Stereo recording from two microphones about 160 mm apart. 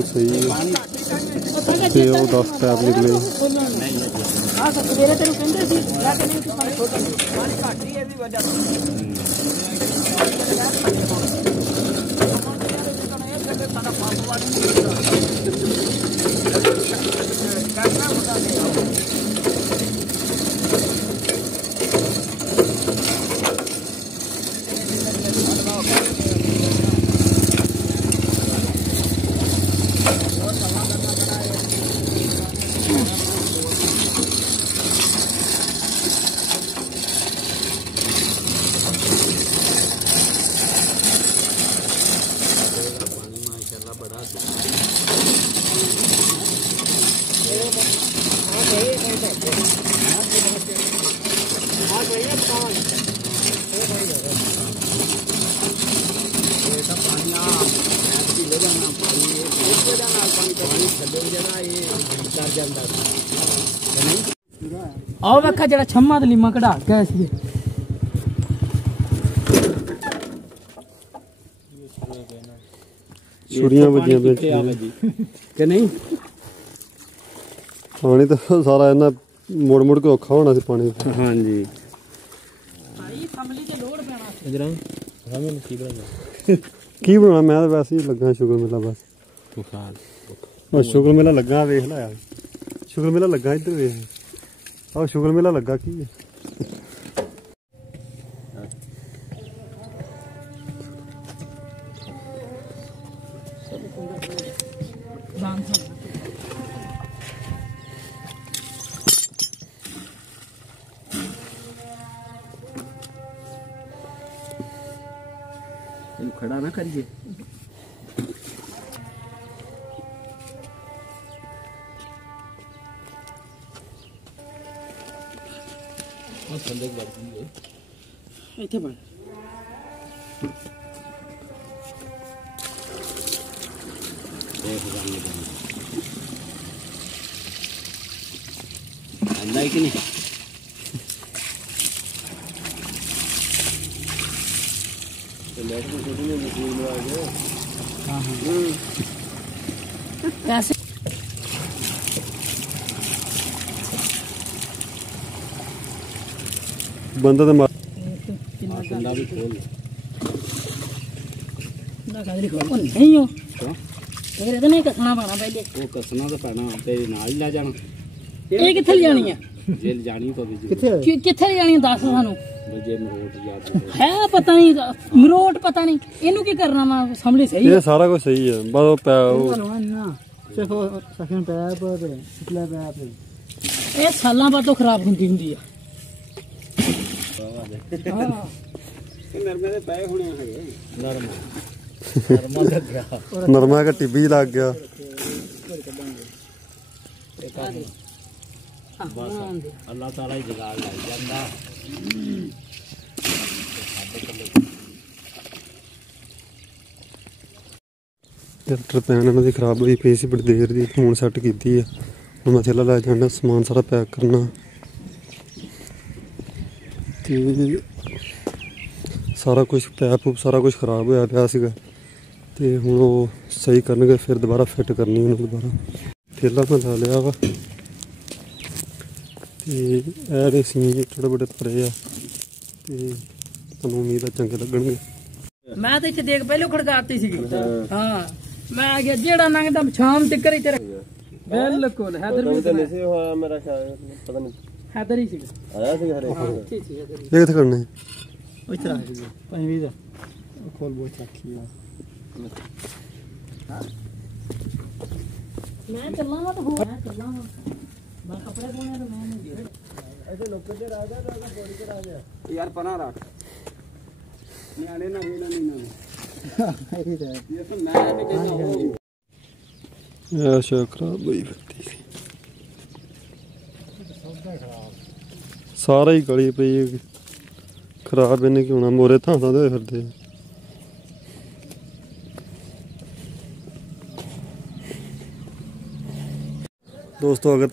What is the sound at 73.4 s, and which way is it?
Speech, 5° left (ahead or behind).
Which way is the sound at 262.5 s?
15° right (ahead or behind).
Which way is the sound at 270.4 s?
5° left (ahead or behind).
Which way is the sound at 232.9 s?
20° left (ahead or behind).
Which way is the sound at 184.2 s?
20° left (ahead or behind).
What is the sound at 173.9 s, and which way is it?
Speech, 10° right (ahead or behind).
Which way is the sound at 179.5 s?
35° right (ahead or behind).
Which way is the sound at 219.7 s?
15° left (ahead or behind).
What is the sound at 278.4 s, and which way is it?
Speech, centre (ahead or behind).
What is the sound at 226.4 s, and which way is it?
Speech, centre (ahead or behind).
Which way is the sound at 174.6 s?
10° left (ahead or behind).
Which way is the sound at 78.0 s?
Centre (ahead or behind).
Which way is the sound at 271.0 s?
10° right (ahead or behind).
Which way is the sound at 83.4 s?
15° right (ahead or behind).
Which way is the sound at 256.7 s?
25° right (ahead or behind).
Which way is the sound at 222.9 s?
15° left (ahead or behind).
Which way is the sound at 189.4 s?
80° left.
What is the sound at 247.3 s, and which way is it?
Speech, 20° left (ahead or behind).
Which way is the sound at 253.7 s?
5° right (ahead or behind).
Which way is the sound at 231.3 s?
5° left (ahead or behind).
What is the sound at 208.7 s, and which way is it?
Speech, 15° left (ahead or behind).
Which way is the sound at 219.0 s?
25° left (ahead or behind).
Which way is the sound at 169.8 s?
55° left (ahead or behind).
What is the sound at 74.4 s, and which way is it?
Speech, 45° right (ahead or behind).